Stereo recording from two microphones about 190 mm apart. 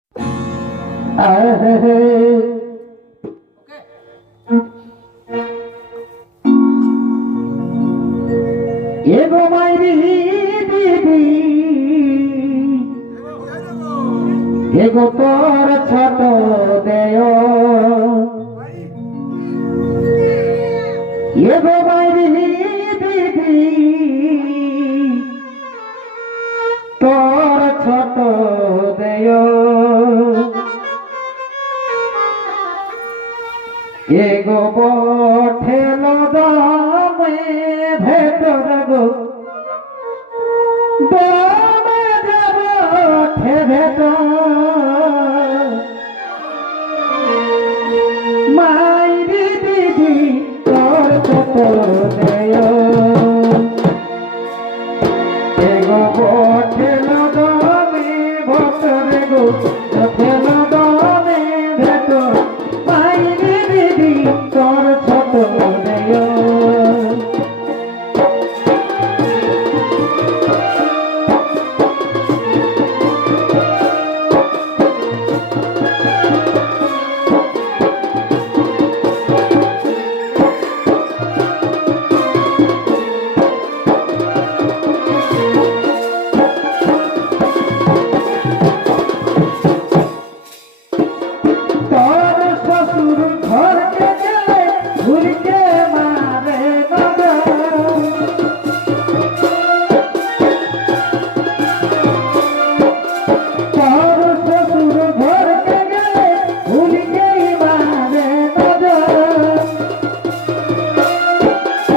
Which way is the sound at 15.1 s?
50° right (ahead or behind).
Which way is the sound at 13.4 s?
15° left (ahead or behind).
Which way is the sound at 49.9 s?
10° right (ahead or behind).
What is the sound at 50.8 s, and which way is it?
Music, 45° right (ahead or behind).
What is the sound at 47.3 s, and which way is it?
Music, 40° right (ahead or behind).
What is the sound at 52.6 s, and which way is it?
Music, 45° right (ahead or behind).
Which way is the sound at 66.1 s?
45° right (ahead or behind).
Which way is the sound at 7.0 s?
40° right (ahead or behind).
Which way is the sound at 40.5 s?
40° right (ahead or behind).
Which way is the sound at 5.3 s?
40° right (ahead or behind).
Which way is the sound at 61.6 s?
40° right (ahead or behind).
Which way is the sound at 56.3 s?
40° right (ahead or behind).